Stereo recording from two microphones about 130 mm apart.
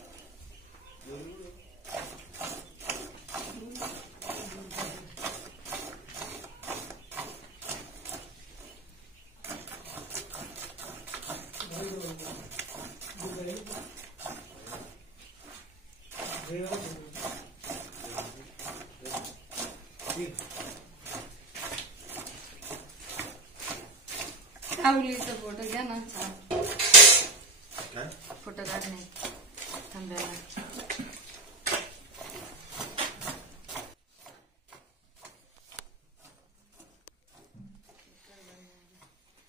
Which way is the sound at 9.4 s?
15° right (ahead or behind).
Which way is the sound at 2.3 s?
20° right (ahead or behind).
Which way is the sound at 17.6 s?
15° right (ahead or behind).